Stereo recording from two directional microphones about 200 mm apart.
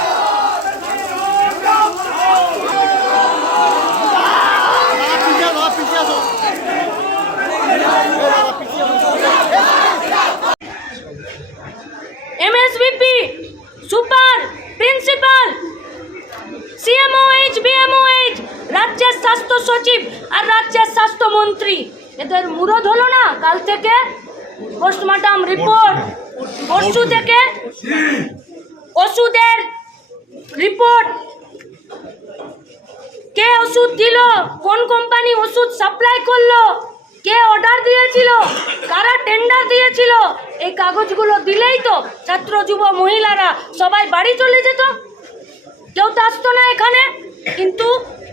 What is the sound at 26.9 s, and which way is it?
A woman's voice, centre (ahead or behind).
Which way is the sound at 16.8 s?
Centre (ahead or behind).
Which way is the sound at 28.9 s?
Centre (ahead or behind).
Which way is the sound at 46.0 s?
10° right (ahead or behind).